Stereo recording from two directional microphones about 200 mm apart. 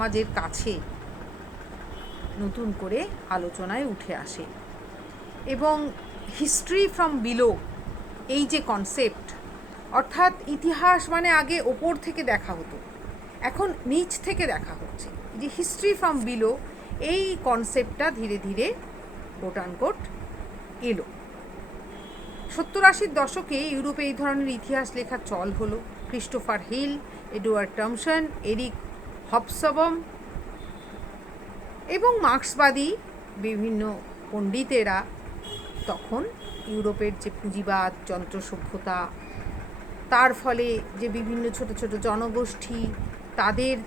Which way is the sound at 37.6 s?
Centre (ahead or behind).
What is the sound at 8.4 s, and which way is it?
A woman's voice, 30° right (ahead or behind).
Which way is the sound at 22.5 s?
5° left (ahead or behind).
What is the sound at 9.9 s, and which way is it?
Speech, centre (ahead or behind).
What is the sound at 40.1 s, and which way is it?
Speech, centre (ahead or behind).